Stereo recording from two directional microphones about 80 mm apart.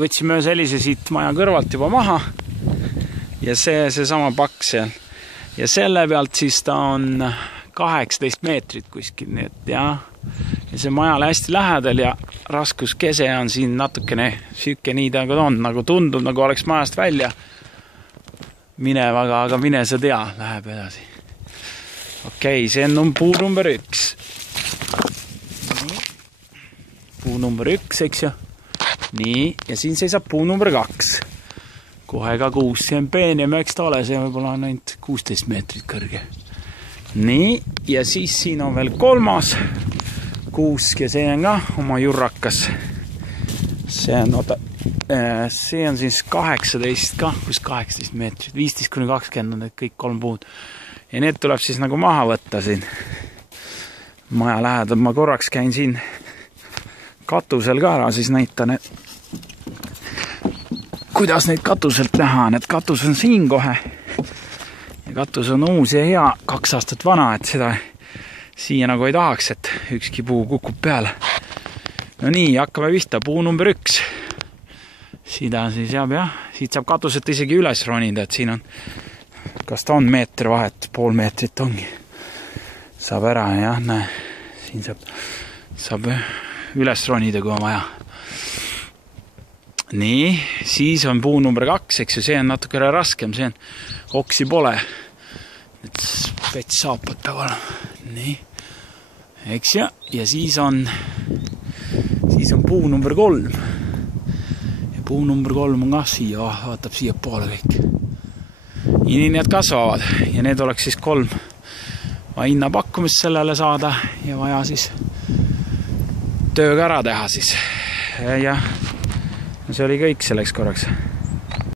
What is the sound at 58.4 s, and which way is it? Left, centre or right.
Speech, left.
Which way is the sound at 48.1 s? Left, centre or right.
Right.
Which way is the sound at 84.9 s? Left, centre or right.
Centre.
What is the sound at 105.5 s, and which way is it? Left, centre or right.
Speech, right.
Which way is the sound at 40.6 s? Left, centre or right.
Left.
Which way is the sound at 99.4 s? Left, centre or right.
Right.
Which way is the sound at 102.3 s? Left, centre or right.
Left.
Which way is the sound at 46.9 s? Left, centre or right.
Centre.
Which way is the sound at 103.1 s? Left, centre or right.
Centre.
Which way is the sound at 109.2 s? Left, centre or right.
Centre.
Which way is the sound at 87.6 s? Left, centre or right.
Centre.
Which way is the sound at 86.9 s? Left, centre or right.
Centre.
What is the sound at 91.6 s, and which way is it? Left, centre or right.
Speech, centre.